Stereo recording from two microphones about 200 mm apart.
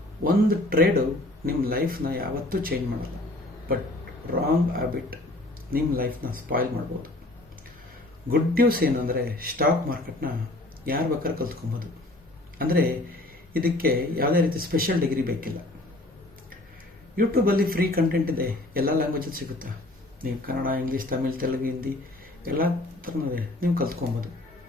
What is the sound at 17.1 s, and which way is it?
Speech, 45° right (ahead or behind).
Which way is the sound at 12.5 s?
45° right (ahead or behind).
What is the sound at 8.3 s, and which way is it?
Speech, 50° right (ahead or behind).